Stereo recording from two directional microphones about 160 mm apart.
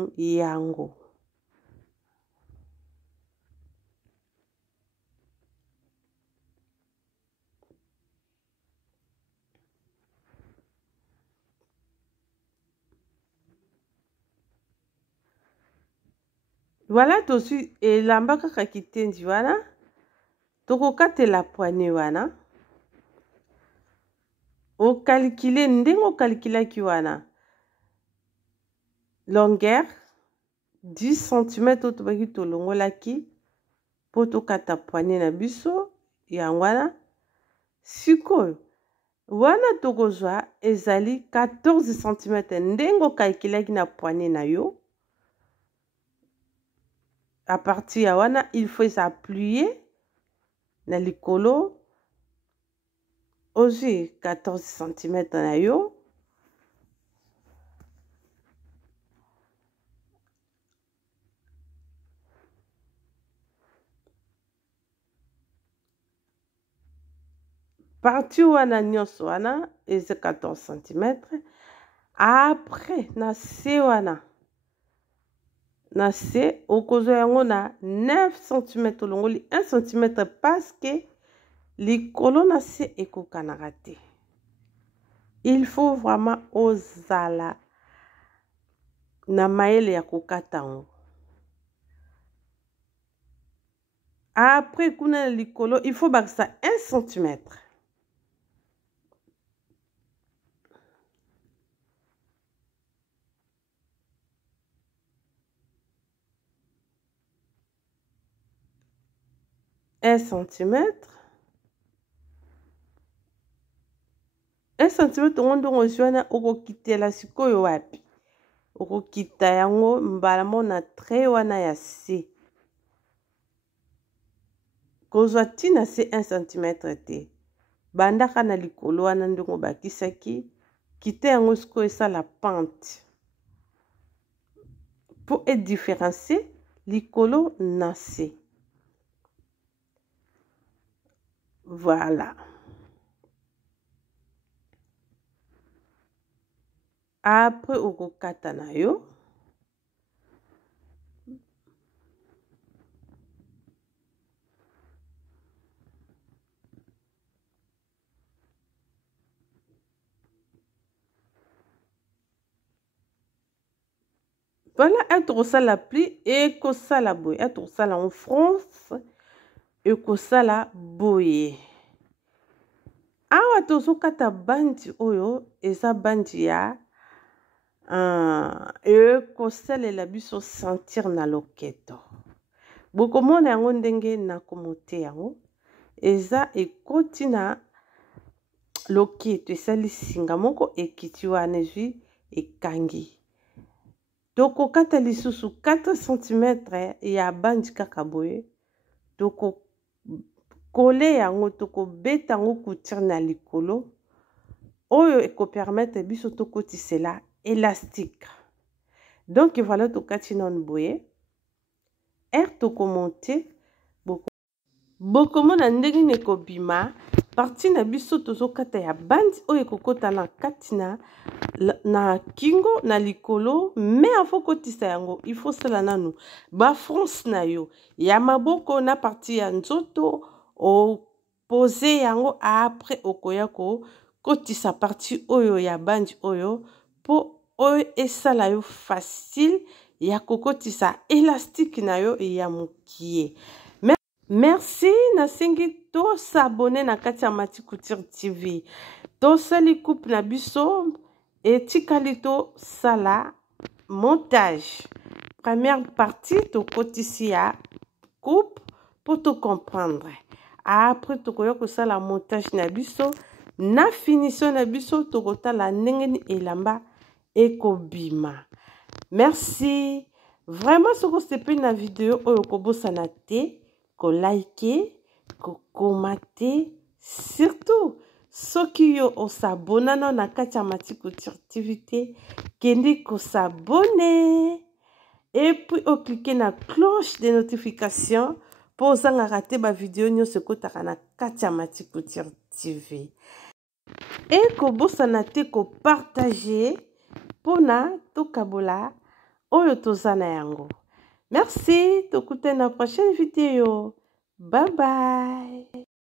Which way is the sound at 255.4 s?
5° right (ahead or behind).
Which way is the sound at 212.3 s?
10° left (ahead or behind).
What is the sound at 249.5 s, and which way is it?
Speech, 10° right (ahead or behind).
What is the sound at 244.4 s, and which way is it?
Speech, 15° right (ahead or behind).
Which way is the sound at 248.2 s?
5° left (ahead or behind).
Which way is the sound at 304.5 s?
15° right (ahead or behind).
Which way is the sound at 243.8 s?
Centre (ahead or behind).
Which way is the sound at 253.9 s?
Centre (ahead or behind).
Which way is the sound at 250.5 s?
5° right (ahead or behind).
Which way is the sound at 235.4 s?
Centre (ahead or behind).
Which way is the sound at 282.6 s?
10° right (ahead or behind).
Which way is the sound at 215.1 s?
Centre (ahead or behind).